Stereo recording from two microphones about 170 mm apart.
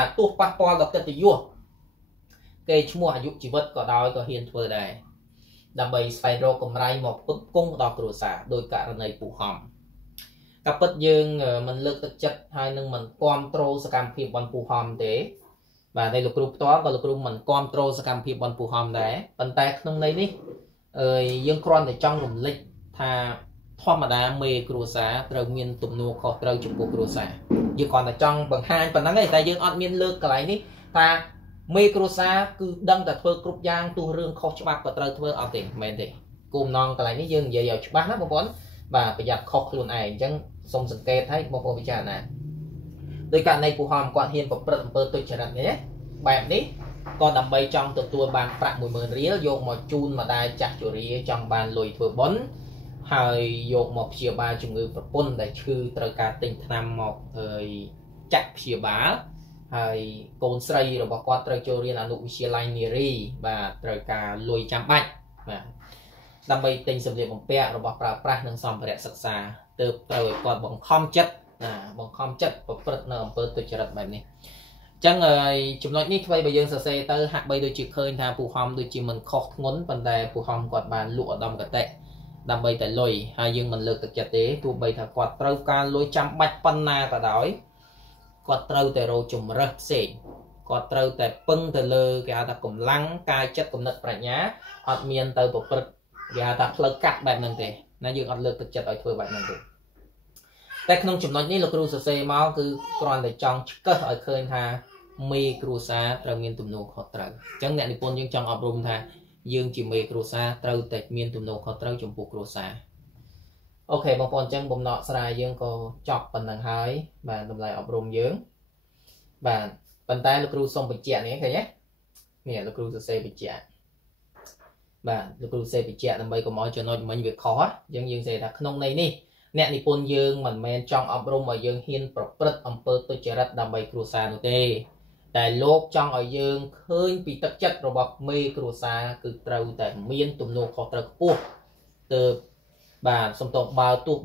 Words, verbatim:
tu pas po đọc tết yo cây muaอายุชีวิตก็ได้ก็เฮียนทั่วได้ดับเบิลสไปโรกำไรหมกปุ๊บกุ้งดอกกระสาโดยการในปูหอมกับปัจยึงมันเลิกตัดจัดให้นึงมันความโตรสกัมพีบอลปูหอมเด้và đây là group đó và là group mình control sẽ cầm phim bọn phù hợp đấy bàn tay không lấy đi dương con để trong lồng lịch thà thoa mà đá mê cua xá từ nguyên tụm nô khó từ chụp bộ cua xá dương còn ở trong bằng hai phần này tại dương ăn miên lơ cái này đi thà mê cua xá cứ đăng tại thơ group giang tu rương khó cho bác và từ thơ ở tỉnh mền thì cùng non cái này dương giờ giờ chụp bác một món và bây giờ khó luôn này chẳng xong sừng kê thấy một bộ bây giờ nàyโดยการในผู้หอมก่อนเฮียนผมเปิดเปิดตัวฉลาดนี้แบบนี้ก็ดำไปจองตัวตัวบานประมวยเมือเรียโยกมาจูนมาได้จากจุรีจองบานลอยถั่วบอนหายโยกมาเชียบาจุงือประปุ่นแต่ชื่อตระการติงทำมาเอ่ยจักเชียบาหายโกนไซร์เราบอกว่าตระจุรีอนุวิเชียไลนีรีแบบตระการลอยจำบัดดำไปติงสำเร็จของเปียเราบอกปราปราหนังซอมประเดศึกษาเติบโตก่อนบังคอมจัดบางคำจัดประพฤตินำเปิดตัวจริตแบบนี้จังเลยจุดน้อยนี้ทำไมใบยังเสยเตอร์หักใบโดยจีเคยทำผู้หอมโดยจีมันคอกงนปันแต่ผู้หอมกอดบานลวดดำกระเตะดำใบแต่ลอยหายังมันเลิกตัดจัดเตะตัวใบถ้ากอดเต้าการลอยจำบัดปันนากระดอยกอดเต้าแต่เราจุ่มรักเสกกอดเต้าแต่ปึ้งแต่เลยแกตะกลมลังกายจัดกลมนัดปรัชญาอัดเมียนเตอร์ประพฤติแกตะเลิกกัดแบบนั้นเตะนั่นยังอัดเลิกตัดจัดเอาเพื่อแบบนั้นเตะแต่ขนมจุ่มน้อยนี่เราครูเซมาคือกรอนแต่จองก็เอาเคยท่ามีครูซาเติมเงินตุ่มโนขอเติมจังเนี่ยนิพนธ์ยังจองอบรมท่ายังจีมีครูซาเติมแต่เงินตุ่มโนขอเติมจุ่มปูครูซาโอเคบางคนจังบ่มเนาะสลายยังก็จอกปันดังหายแบบทำลายอบรมเยอะแบบปันใต้เราครูส่งไปเจียนี่ใครเนี่ยเนี่ยเราครูเซไปเจียแบบเราครูเซไปเจียทำไมก็มองจนน้อยมันviệc khóยังยังเซถ้าขนมในนี่เนี่ยนิพนธ์ยืงมันแมนจองอบรมเอายืงหินปรบปรึกอำเภอตุจริตดำใบครูซาโนเต้แต่โลกจองเอายืงเคยปีตักจัดระบบเมครูซาคือเตาแต่เมียนตุ่มโนขอตะปูเติบบานสมตกบาวตุ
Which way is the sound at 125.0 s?
35° right (ahead or behind).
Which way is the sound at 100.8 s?
30° right (ahead or behind).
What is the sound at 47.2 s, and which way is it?
Speech, 35° right (ahead or behind).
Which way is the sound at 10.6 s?
40° right (ahead or behind).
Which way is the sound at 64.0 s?
40° right (ahead or behind).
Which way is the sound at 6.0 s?
20° right (ahead or behind).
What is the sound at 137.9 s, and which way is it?
Speech, 15° right (ahead or behind).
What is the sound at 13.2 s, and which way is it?
Speech, 40° right (ahead or behind).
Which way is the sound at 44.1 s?
25° right (ahead or behind).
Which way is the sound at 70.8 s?
40° right (ahead or behind).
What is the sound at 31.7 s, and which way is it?
Speech, 30° right (ahead or behind).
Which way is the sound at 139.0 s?
35° right (ahead or behind).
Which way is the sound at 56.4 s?
40° right (ahead or behind).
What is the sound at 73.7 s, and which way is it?
Speech, 30° right (ahead or behind).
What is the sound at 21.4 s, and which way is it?
Speech, 30° right (ahead or behind).